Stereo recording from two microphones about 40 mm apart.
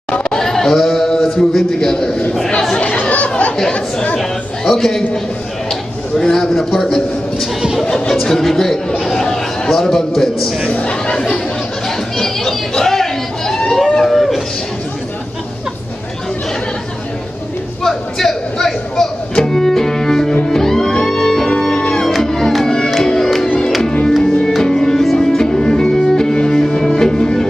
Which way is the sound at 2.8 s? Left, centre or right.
Left.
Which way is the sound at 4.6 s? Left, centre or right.
Centre.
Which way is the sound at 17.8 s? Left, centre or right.
Centre.